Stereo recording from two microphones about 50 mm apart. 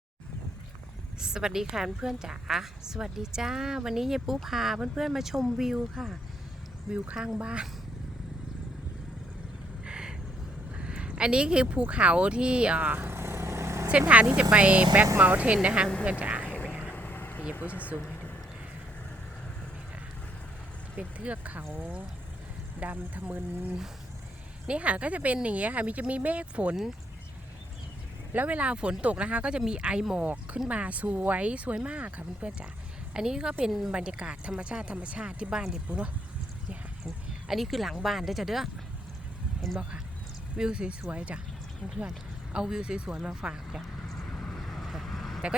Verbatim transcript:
สวัสดีค่ะเพื่อนจ๋าสวัสดีจ้าวันนี้ยายปูพาเพื่อนๆมาชมวิวค่ะวิวข้างบ้านอันนี้คือภูเขาที่เส้นทางที่จะไปแบ็คเมลเทนนะคะเพื่อนจ๋าเห็นไหมคะเดี๋ยวยายปูจะซูมให้ดูเป็นเทือกเขาดำทะมึนนี่ค่ะก็จะเป็นอย่างนี้ค่ะมีจะมีเมฆฝนแล้วเวลาฝนตกนะคะก็จะมีไอหมอกขึ้นมาสวยสวยมากค่ะเพื่อนๆจ๋าอันนี้ก็เป็นบรรยากาศธรรมชาติธรรมชาติที่บ้านเด็กปุ๊เนาะนี่ค่ะอันนี้คือหลังบ้านเด้อจ้ะเด้อเห็นบ่ค่ะวิวสวยๆจ้ะเพื่อนๆเอาวิวสวยๆมาฝากจ้ะแต่ก็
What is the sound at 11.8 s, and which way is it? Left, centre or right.
Speech, right.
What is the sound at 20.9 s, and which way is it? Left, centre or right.
Speech, right.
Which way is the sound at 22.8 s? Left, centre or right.
Right.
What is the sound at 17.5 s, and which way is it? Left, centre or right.
Speech, left.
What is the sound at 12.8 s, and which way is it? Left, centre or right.
Vehicle, right.